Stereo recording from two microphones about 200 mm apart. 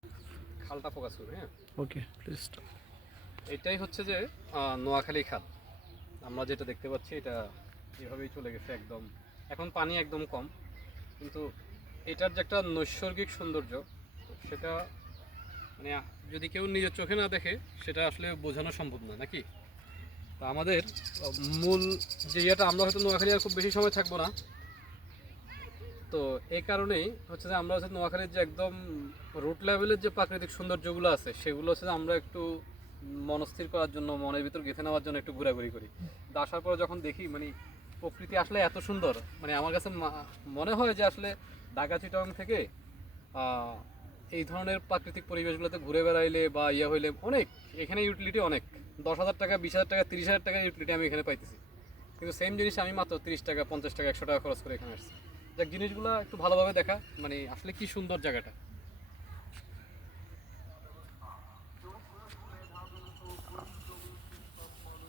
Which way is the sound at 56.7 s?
45° left (ahead or behind).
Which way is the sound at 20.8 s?
15° left (ahead or behind).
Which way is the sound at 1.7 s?
5° right (ahead or behind).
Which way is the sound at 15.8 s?
45° left (ahead or behind).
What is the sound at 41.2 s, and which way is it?
A man's voice, 30° left (ahead or behind).